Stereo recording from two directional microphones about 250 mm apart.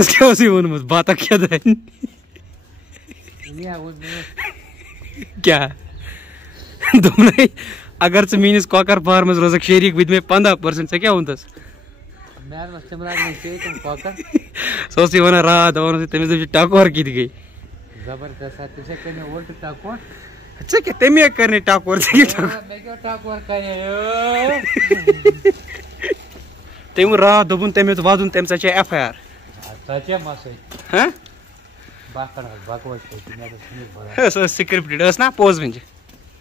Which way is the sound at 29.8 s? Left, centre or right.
Right.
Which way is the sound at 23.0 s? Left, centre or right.
Right.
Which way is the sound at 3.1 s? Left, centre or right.
Centre.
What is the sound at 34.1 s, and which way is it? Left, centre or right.
Speech, centre.